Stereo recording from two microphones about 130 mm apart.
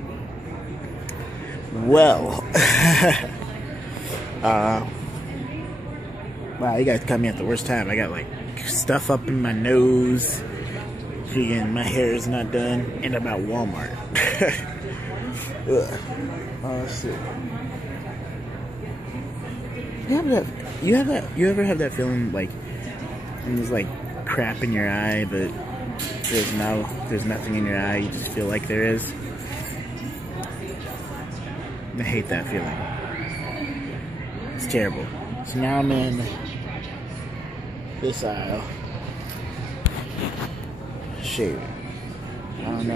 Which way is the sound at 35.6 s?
5° left (ahead or behind).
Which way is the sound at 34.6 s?
Centre (ahead or behind).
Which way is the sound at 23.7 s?
15° left (ahead or behind).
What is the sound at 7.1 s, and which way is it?
Speech, 5° left (ahead or behind).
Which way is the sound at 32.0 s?
15° left (ahead or behind).